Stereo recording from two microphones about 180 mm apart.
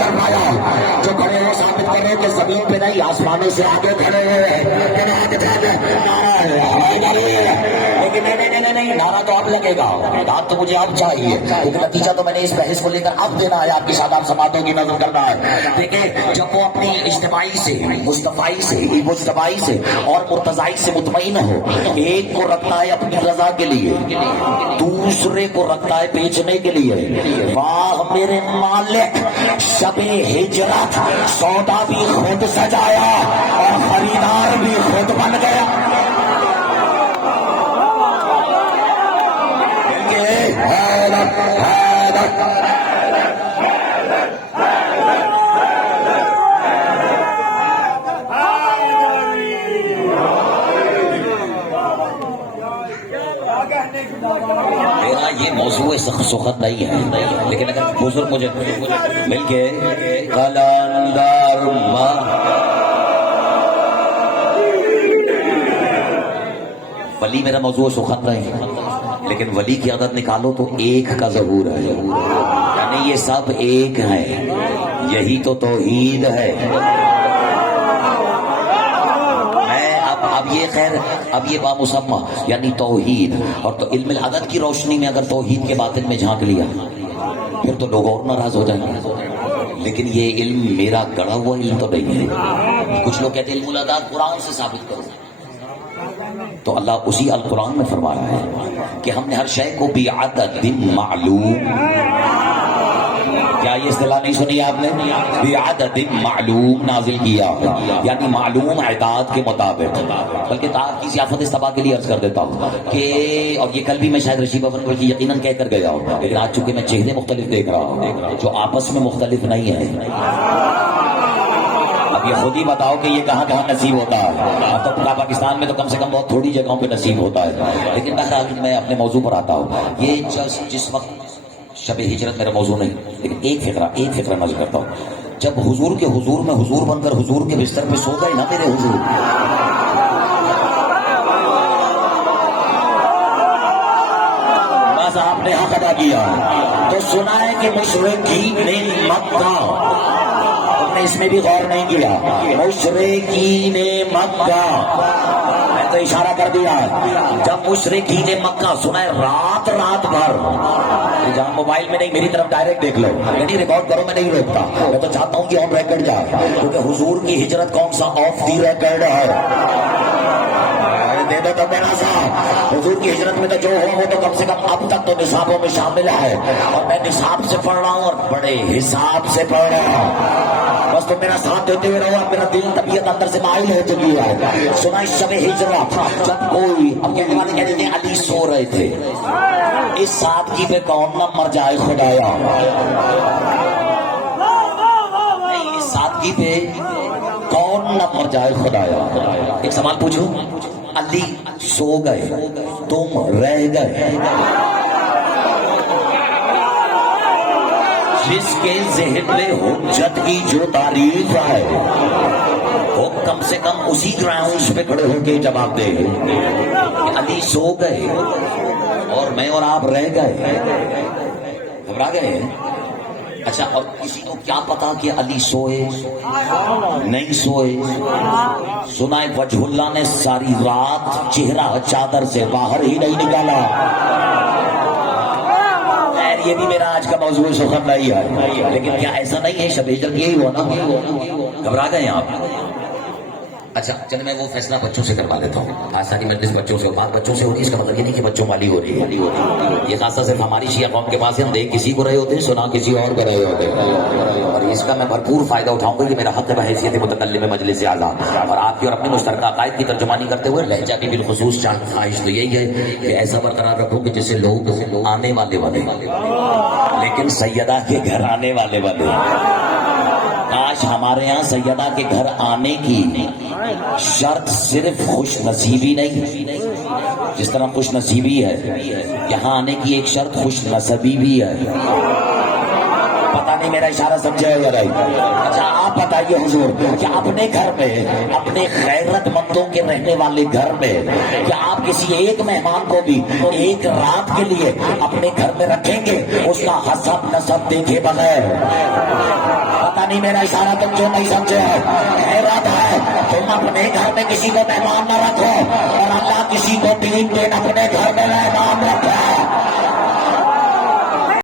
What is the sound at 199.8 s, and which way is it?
Speech, 40° left (ahead or behind).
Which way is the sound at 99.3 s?
40° left (ahead or behind).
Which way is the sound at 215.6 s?
40° left (ahead or behind).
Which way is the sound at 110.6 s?
40° left (ahead or behind).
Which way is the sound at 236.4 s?
40° left (ahead or behind).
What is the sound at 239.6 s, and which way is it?
A man's voice, 40° left (ahead or behind).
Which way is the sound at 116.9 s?
35° left (ahead or behind).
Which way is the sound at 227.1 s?
40° left (ahead or behind).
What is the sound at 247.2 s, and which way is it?
A man's voice, 55° left (ahead or behind).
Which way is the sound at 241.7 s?
35° left (ahead or behind).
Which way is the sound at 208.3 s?
40° left (ahead or behind).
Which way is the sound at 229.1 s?
40° left (ahead or behind).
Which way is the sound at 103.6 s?
40° left (ahead or behind).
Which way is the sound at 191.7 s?
40° left (ahead or behind).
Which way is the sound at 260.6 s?
30° left (ahead or behind).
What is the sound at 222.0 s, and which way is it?
A man's voice, 40° left (ahead or behind).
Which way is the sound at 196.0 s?
40° left (ahead or behind).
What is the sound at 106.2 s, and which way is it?
A man's voice, 40° left (ahead or behind).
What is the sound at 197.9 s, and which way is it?
Speech, 40° left (ahead or behind).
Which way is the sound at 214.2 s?
40° left (ahead or behind).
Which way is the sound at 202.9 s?
40° left (ahead or behind).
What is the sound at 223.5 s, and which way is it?
A man's voice, 40° left (ahead or behind).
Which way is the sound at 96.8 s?
40° left (ahead or behind).